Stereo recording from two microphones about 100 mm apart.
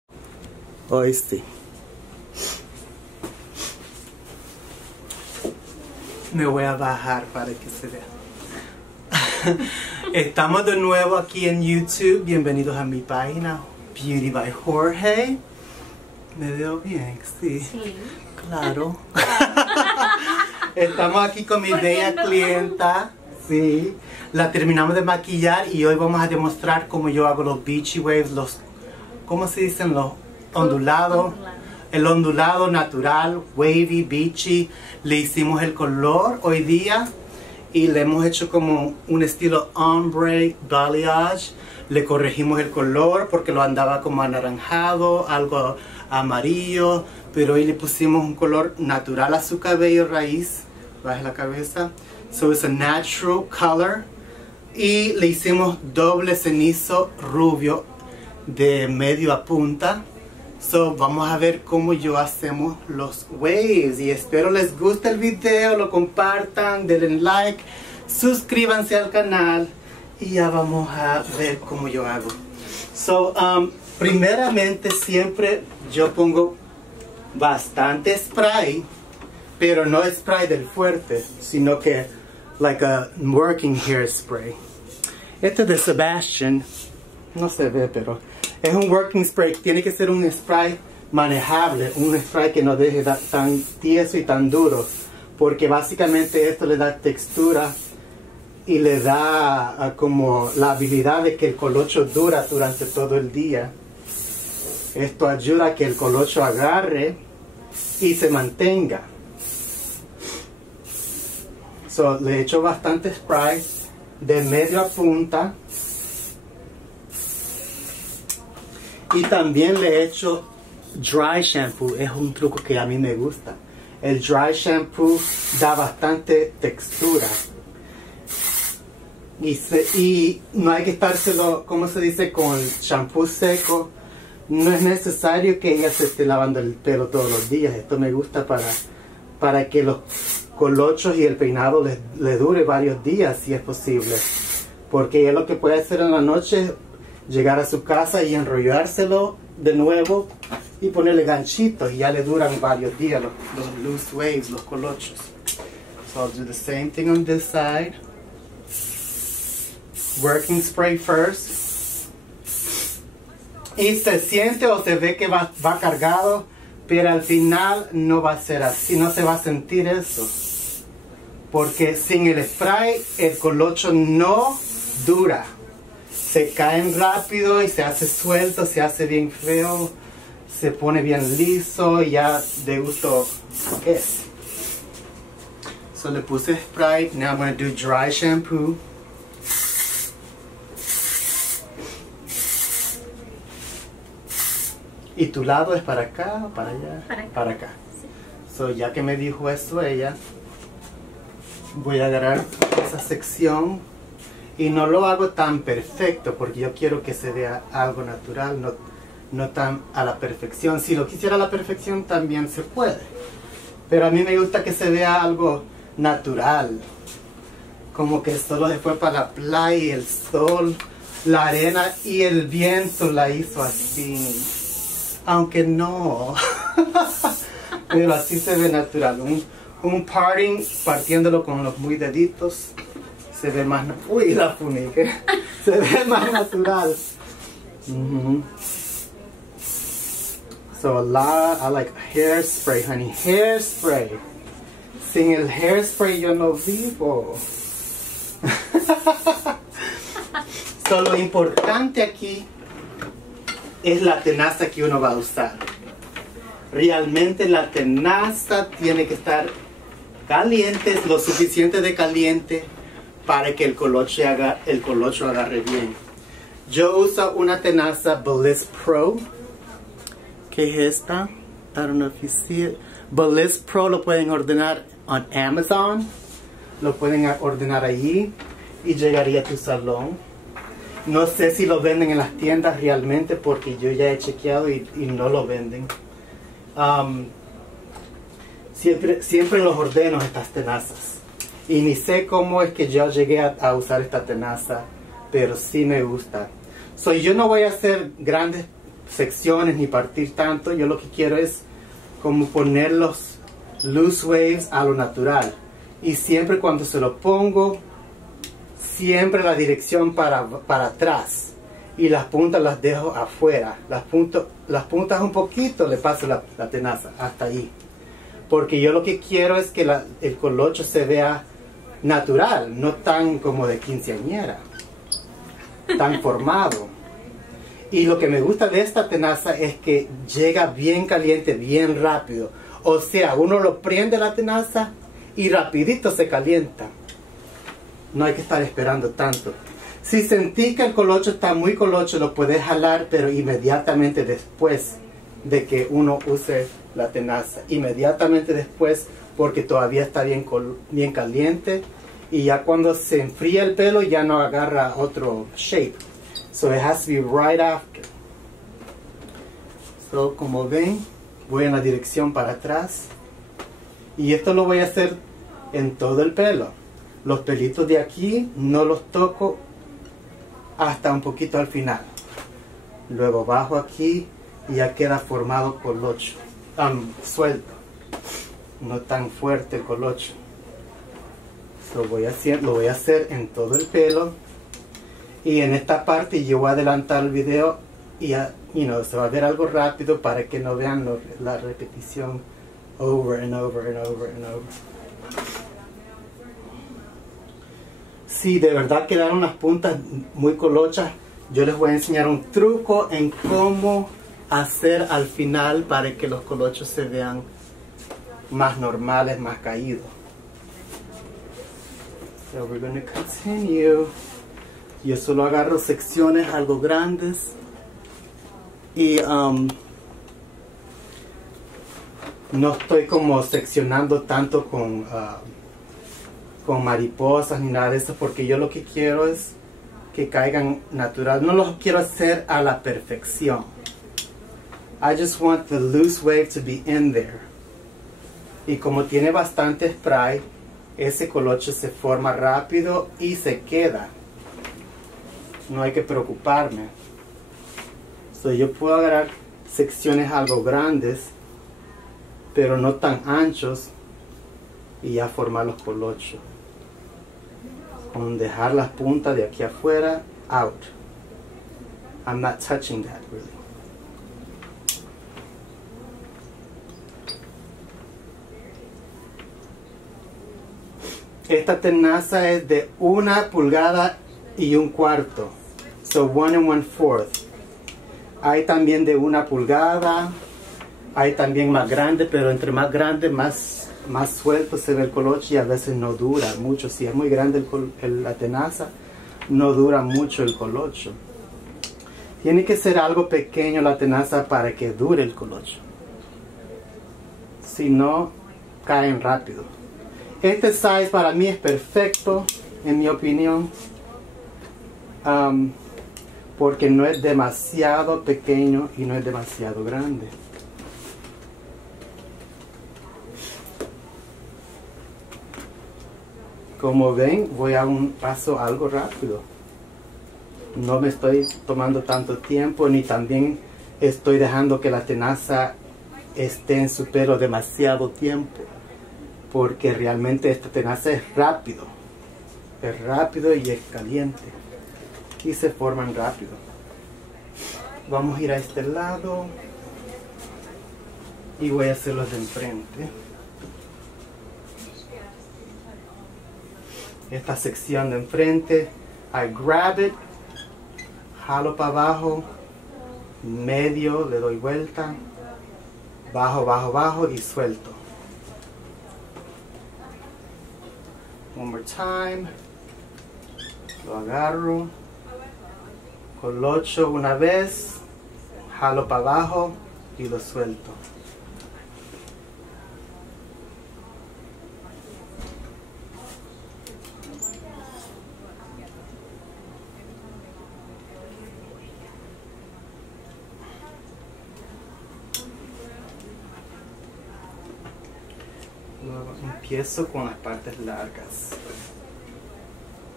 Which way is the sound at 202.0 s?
5° left (ahead or behind).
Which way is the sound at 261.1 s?
Centre (ahead or behind).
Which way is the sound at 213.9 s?
10° left (ahead or behind).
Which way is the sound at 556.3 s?
15° left (ahead or behind).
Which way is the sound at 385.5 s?
20° right (ahead or behind).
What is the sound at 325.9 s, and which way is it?
Speech, 15° right (ahead or behind).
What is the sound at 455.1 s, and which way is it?
Speech, 15° right (ahead or behind).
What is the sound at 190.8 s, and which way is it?
Spray, centre (ahead or behind).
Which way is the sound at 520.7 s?
20° right (ahead or behind).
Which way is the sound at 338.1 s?
20° right (ahead or behind).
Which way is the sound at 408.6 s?
20° right (ahead or behind).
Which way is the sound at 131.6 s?
15° right (ahead or behind).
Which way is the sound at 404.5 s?
20° right (ahead or behind).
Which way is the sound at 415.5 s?
25° right (ahead or behind).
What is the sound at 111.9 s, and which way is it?
Speech, 25° right (ahead or behind).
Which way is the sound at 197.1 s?
5° right (ahead or behind).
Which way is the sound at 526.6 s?
20° right (ahead or behind).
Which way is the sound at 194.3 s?
Centre (ahead or behind).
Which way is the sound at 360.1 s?
20° right (ahead or behind).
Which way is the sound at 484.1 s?
30° right (ahead or behind).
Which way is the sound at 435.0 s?
20° right (ahead or behind).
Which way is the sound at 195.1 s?
10° left (ahead or behind).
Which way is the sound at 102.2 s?
20° right (ahead or behind).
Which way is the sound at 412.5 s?
20° right (ahead or behind).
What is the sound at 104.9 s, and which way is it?
Speech, 25° right (ahead or behind).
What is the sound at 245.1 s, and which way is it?
Speech, 20° right (ahead or behind).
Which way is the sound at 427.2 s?
15° right (ahead or behind).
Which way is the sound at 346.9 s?
15° right (ahead or behind).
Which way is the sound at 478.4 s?
25° right (ahead or behind).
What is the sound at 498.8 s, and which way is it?
Speech, 20° right (ahead or behind).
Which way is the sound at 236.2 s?
5° right (ahead or behind).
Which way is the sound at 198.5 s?
10° left (ahead or behind).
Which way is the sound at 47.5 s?
Centre (ahead or behind).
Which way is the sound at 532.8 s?
25° right (ahead or behind).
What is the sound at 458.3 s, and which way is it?
Speech, 20° right (ahead or behind).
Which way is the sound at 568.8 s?
15° left (ahead or behind).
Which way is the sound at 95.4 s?
25° right (ahead or behind).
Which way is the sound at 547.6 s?
10° left (ahead or behind).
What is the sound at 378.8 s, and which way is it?
Speech, 20° right (ahead or behind).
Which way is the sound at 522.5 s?
25° right (ahead or behind).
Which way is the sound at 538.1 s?
15° right (ahead or behind).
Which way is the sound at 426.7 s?
20° right (ahead or behind).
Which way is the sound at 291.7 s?
20° right (ahead or behind).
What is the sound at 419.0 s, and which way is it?
Speech, 25° right (ahead or behind).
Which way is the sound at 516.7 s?
25° right (ahead or behind).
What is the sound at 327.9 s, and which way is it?
Speech, 15° right (ahead or behind).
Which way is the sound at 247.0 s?
25° right (ahead or behind).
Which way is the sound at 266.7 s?
10° right (ahead or behind).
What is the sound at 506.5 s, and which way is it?
Speech, 25° right (ahead or behind).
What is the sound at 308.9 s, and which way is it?
Speech, 20° right (ahead or behind).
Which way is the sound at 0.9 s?
40° right (ahead or behind).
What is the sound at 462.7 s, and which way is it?
Speech, 20° right (ahead or behind).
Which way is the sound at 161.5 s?
Centre (ahead or behind).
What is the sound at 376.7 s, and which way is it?
Speech, 20° right (ahead or behind).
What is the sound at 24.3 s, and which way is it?
Speech, 5° left (ahead or behind).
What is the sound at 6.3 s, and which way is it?
Speech, centre (ahead or behind).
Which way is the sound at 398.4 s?
25° right (ahead or behind).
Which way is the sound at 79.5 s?
15° right (ahead or behind).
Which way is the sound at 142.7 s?
25° right (ahead or behind).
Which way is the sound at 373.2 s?
25° right (ahead or behind).